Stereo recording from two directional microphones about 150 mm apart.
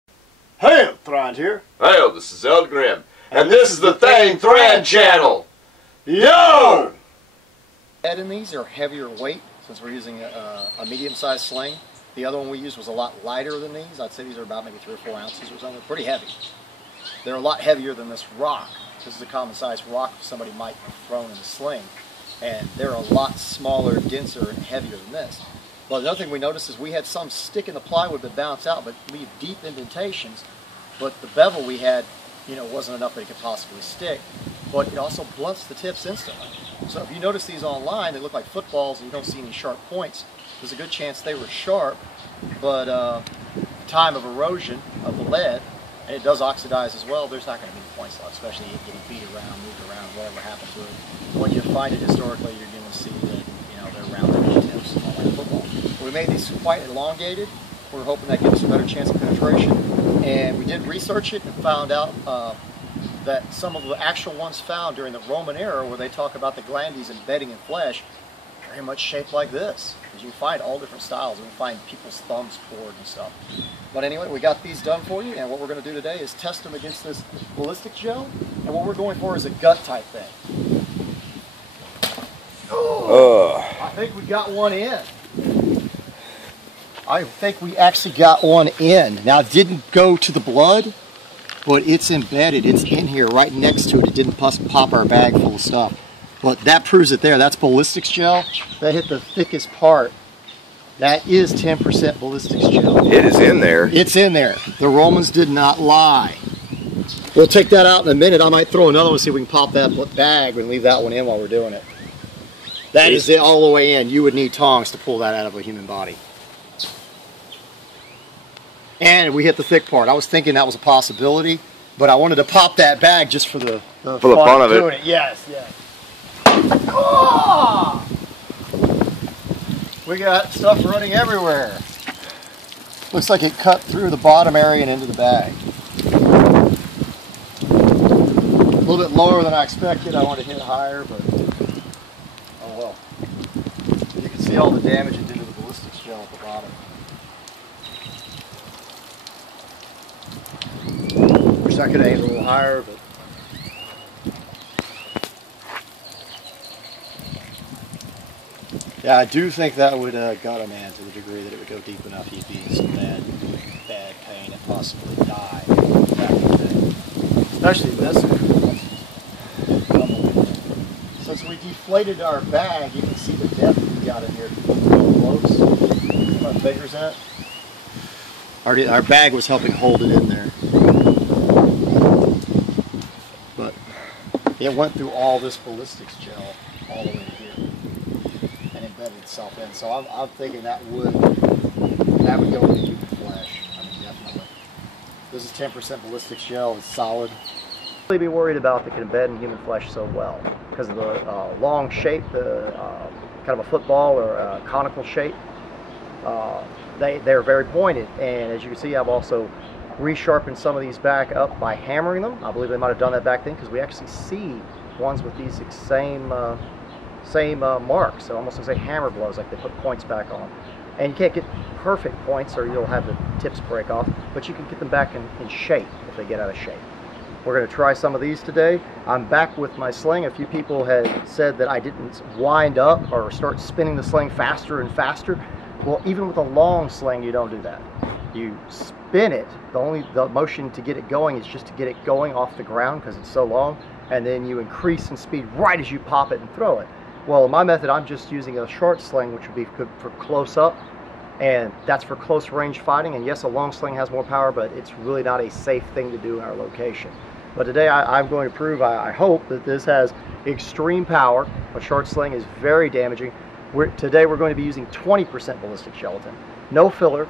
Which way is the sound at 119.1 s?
60° right (ahead or behind).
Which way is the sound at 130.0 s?
10° right (ahead or behind).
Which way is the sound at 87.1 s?
5° right (ahead or behind).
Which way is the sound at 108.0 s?
85° right.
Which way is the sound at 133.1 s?
25° right (ahead or behind).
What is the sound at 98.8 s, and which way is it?
Speech, 15° right (ahead or behind).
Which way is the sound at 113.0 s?
60° right (ahead or behind).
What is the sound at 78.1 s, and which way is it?
Speech, 10° right (ahead or behind).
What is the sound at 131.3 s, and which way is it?
Speech, centre (ahead or behind).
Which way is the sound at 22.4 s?
5° right (ahead or behind).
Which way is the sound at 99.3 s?
5° right (ahead or behind).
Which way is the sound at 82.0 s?
25° left (ahead or behind).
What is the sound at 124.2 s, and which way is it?
Speech, 10° right (ahead or behind).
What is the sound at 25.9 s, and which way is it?
Speech, centre (ahead or behind).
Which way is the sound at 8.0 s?
5° right (ahead or behind).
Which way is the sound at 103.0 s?
10° right (ahead or behind).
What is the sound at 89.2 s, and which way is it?
Speech, 55° right (ahead or behind).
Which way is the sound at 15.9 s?
5° right (ahead or behind).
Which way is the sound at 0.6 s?
5° left (ahead or behind).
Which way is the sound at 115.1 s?
5° right (ahead or behind).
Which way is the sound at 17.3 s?
5° right (ahead or behind).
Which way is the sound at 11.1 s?
5° right (ahead or behind).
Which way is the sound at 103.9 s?
45° right (ahead or behind).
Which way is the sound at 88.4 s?
40° right (ahead or behind).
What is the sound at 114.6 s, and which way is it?
Speech, 25° right (ahead or behind).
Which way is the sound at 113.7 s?
45° right (ahead or behind).